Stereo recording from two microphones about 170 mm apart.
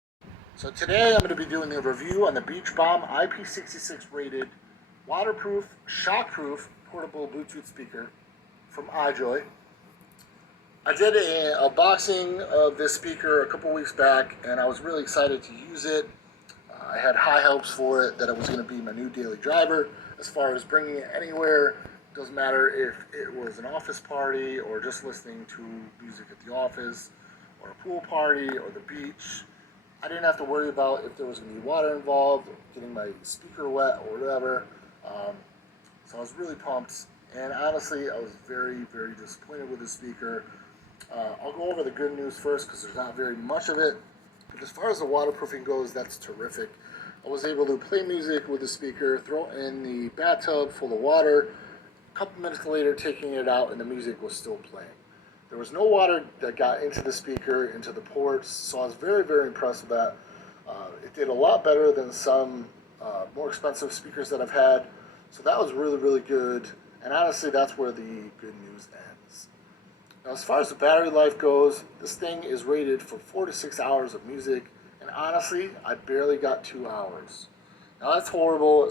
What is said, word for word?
So today I'm going to be doing the review on the Beach Bomb I P six six rated waterproof, shockproof portable Bluetooth speaker from iJoy. I did a unboxing of this speaker a couple weeks back and I was really excited to use it. Uh, I had high hopes for it that it was going to be my new daily driver as far as bringing it anywhere. Doesn't matter if it was an office party or just listening to music at the office or a pool party or the beach. I didn't have to worry about if there was going to be water involved, getting my speaker wet or whatever. Um, so I was really pumped, and honestly I was very, very disappointed with this speaker. Uh, I'll go over the good news first because there's not very much of it. But as far as the waterproofing goes, that's terrific. I was able to play music with the speaker, throw it in the bathtub full of water. A couple minutes later, taking it out, and the music was still playing. There was no water that got into the speaker, into the ports, so I was very, very impressed with that. Uh, it did a lot better than some uh, more expensive speakers that I've had, so that was really, really good. And honestly, that's where the good news ends. Now, as far as the battery life goes, this thing is rated for four to six hours of music, and honestly, I barely got two hours. Now, that's horrible.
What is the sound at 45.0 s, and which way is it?
Speech, 25° left (ahead or behind).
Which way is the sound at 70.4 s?
45° left (ahead or behind).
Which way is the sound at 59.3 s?
45° left (ahead or behind).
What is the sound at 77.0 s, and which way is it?
Speech, 35° left (ahead or behind).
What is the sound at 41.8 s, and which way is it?
Speech, 20° left (ahead or behind).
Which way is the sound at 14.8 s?
75° left (ahead or behind).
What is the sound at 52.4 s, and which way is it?
A man's voice, 55° left (ahead or behind).